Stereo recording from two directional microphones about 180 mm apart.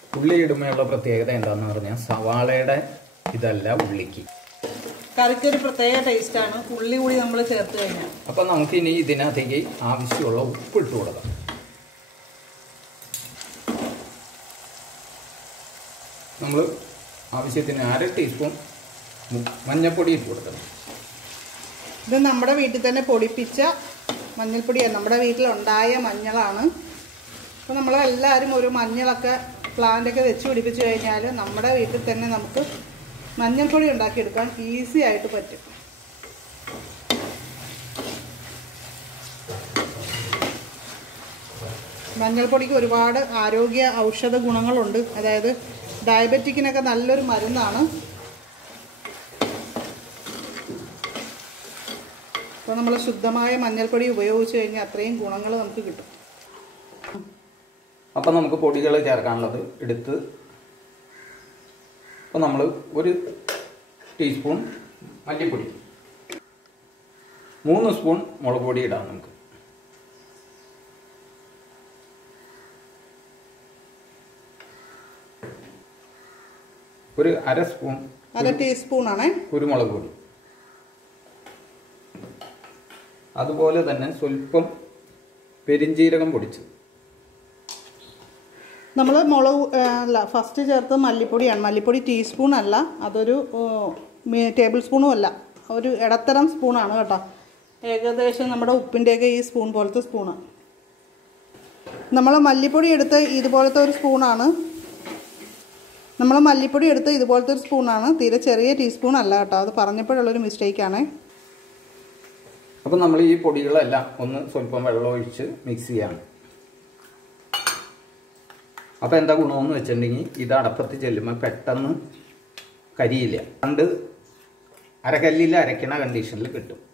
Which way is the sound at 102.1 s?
35° left (ahead or behind).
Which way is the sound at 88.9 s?
45° left (ahead or behind).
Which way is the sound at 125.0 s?
5° left (ahead or behind).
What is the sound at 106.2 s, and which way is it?
Speech, 30° left (ahead or behind).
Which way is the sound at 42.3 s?
60° right (ahead or behind).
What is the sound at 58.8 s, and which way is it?
A man's voice, 15° left (ahead or behind).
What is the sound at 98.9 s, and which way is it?
Speech, 40° left (ahead or behind).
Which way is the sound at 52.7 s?
60° right (ahead or behind).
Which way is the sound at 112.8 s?
15° left (ahead or behind).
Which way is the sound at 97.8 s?
5° right (ahead or behind).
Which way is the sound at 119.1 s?
10° left (ahead or behind).